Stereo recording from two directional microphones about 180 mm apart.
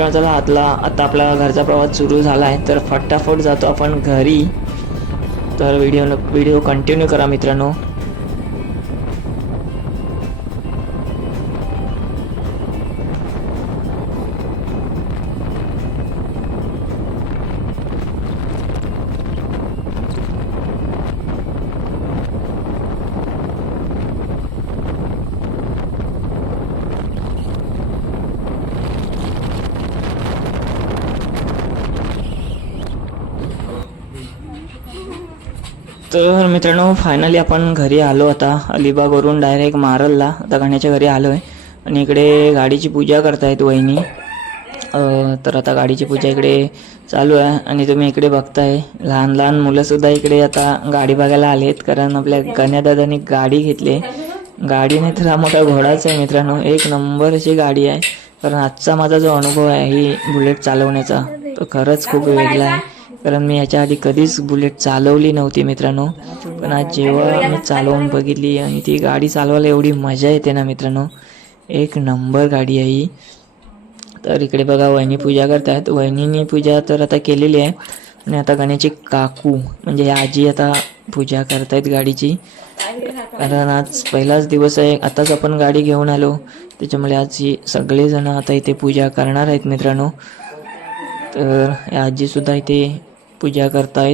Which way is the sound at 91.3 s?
45° right (ahead or behind).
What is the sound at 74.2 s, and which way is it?
A man's voice, 40° right (ahead or behind).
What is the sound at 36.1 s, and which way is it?
Speech, 45° right (ahead or behind).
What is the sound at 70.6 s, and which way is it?
A man's voice, 45° right (ahead or behind).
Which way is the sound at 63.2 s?
45° right (ahead or behind).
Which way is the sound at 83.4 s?
40° right (ahead or behind).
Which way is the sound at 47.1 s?
40° right (ahead or behind).